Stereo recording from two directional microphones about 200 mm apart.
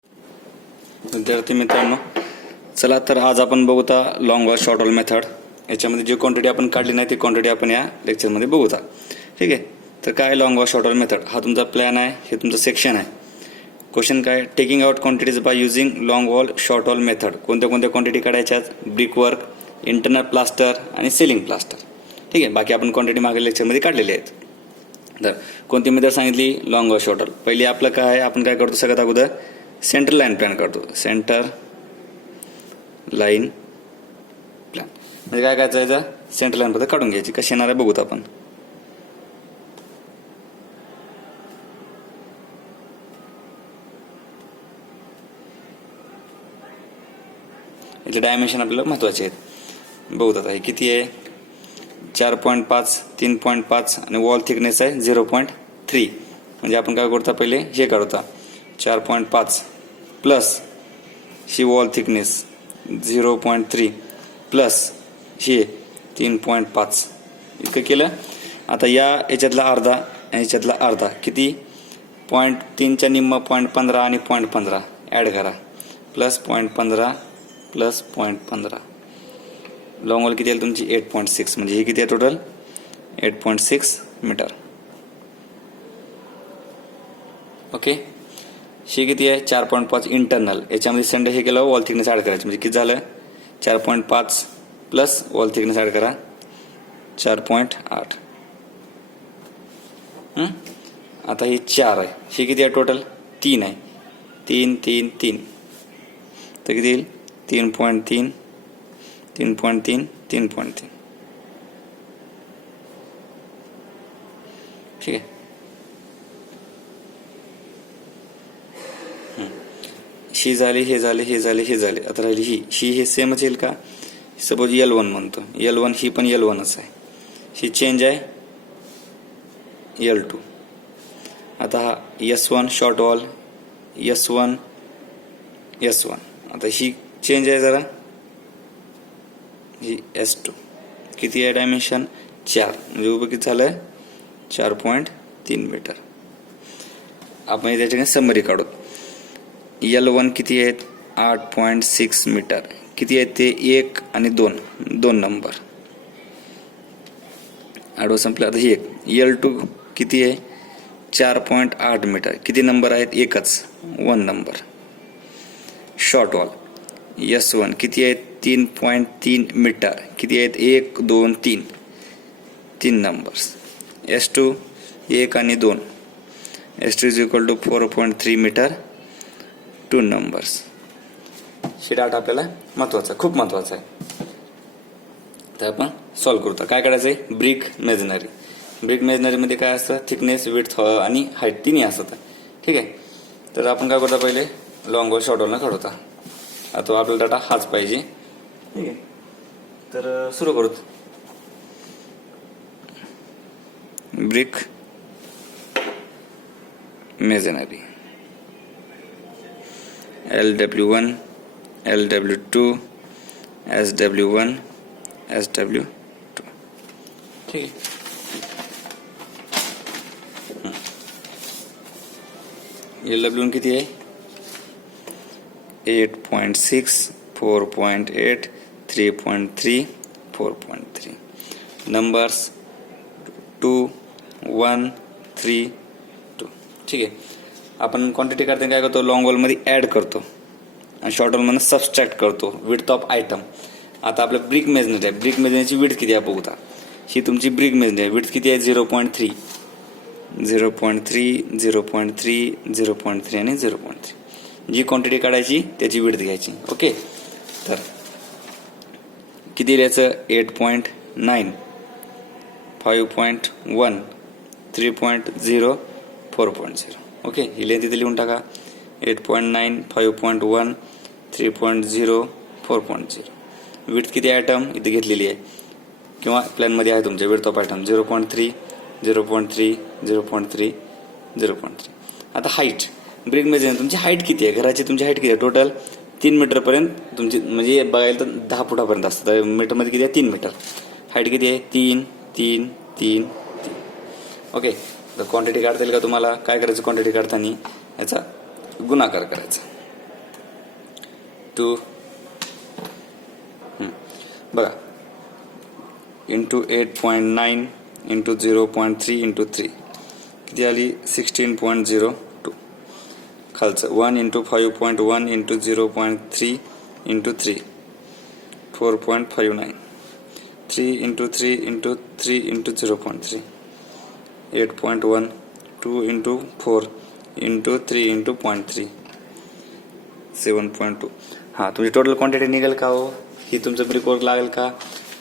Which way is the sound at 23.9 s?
35° left (ahead or behind).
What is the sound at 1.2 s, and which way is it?
A man's voice, 30° left (ahead or behind).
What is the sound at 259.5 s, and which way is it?
Speech, 30° left (ahead or behind).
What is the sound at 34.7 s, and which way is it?
A man's voice, 35° left (ahead or behind).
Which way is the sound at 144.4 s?
35° left (ahead or behind).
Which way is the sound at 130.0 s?
35° left (ahead or behind).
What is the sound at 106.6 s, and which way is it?
Speech, 35° left (ahead or behind).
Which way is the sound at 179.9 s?
45° left (ahead or behind).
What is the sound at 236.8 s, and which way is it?
A man's voice, 30° left (ahead or behind).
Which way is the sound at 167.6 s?
50° left (ahead or behind).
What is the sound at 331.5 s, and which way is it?
Speech, 10° left (ahead or behind).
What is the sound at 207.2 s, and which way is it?
A man's voice, 40° left (ahead or behind).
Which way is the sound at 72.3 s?
30° left (ahead or behind).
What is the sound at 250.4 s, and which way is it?
A man's voice, 35° left (ahead or behind).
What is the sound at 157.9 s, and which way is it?
Speech, 50° left (ahead or behind).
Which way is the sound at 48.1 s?
30° left (ahead or behind).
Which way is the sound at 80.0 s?
30° left (ahead or behind).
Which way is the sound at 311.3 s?
30° left (ahead or behind).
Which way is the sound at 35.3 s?
25° left (ahead or behind).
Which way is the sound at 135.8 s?
35° left (ahead or behind).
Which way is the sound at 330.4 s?
35° left (ahead or behind).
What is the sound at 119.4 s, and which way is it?
Chuckle, 30° left (ahead or behind).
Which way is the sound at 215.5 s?
50° left (ahead or behind).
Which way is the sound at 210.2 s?
50° left (ahead or behind).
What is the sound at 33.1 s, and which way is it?
A man's voice, 40° left (ahead or behind).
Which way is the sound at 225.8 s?
40° left (ahead or behind).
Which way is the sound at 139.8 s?
35° left (ahead or behind).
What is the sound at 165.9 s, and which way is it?
Speech, 50° left (ahead or behind).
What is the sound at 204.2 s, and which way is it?
Speech, 45° left (ahead or behind).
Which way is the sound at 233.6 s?
35° left (ahead or behind).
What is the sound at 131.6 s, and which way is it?
A man's voice, 35° left (ahead or behind).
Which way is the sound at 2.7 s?
45° left (ahead or behind).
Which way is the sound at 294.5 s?
25° left (ahead or behind).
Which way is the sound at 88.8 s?
30° left (ahead or behind).